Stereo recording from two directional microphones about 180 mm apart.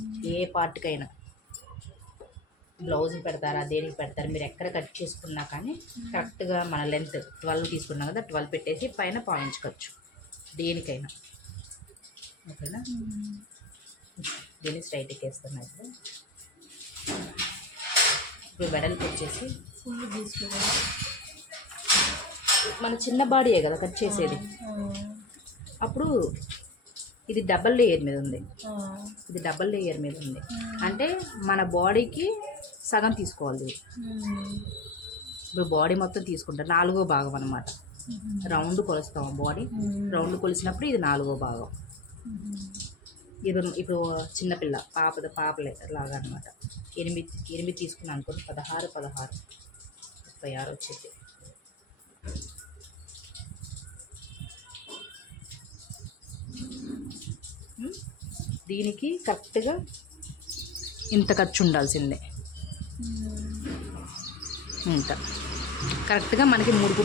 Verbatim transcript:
ఏ పార్ట్కైనా blouse పెడతారా దేనికి పెడతారు మీరు ఎక్కడ కట్ చేసుకున్నా కానీ కరెక్ట్గా మన లెంత్ ట్వెల్వ్ తీసుకున్నాం కదా ట్వెల్వ్ పెట్టేసి పైన పాయించుకోవచ్చు దేనికైనా ఓకేనా. దీన్ని స్ట్రైట్కి వేస్తున్నా ఇప్పుడు. ఇప్పుడు వెడల్పు వచ్చేసి మన చిన్న బాడీయే కదా కట్ చేసేది, అప్పుడు ఇది డబల్ లేయర్ మీద ఉంది, ఇది డబల్ లేయర్ మీద ఉంది అంటే మన బాడీకి సగం తీసుకోవాలి. ఇప్పుడు బాడీ మొత్తం తీసుకుంటాం నాలుగో భాగం అనమాట. రౌండ్ కొలుస్తాం బాడీ, రౌండ్ కొలిసినప్పుడు ఇది నాలుగో భాగం. ఇది ఇప్పుడు చిన్నపిల్ల పాపద పాపలే లాగా అనమాట. ఎనిమిది ఎనిమిది తీసుకున్నాను అనుకోండి, పదహారు పదహారు ముప్పై ఆరు వచ్చేది. దీనికి కరెక్ట్గా ఇంత ఖర్చు ఉండాల్సిందే, ఇంత కరెక్ట్గా మనకి మూడు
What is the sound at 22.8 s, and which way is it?
A woman's voice, 35° left (ahead or behind).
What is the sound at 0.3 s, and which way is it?
Speech, 35° left (ahead or behind).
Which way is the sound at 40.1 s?
60° left (ahead or behind).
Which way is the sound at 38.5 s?
55° left (ahead or behind).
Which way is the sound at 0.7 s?
55° left (ahead or behind).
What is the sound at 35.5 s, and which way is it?
Speech, 60° left (ahead or behind).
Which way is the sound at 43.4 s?
45° left (ahead or behind).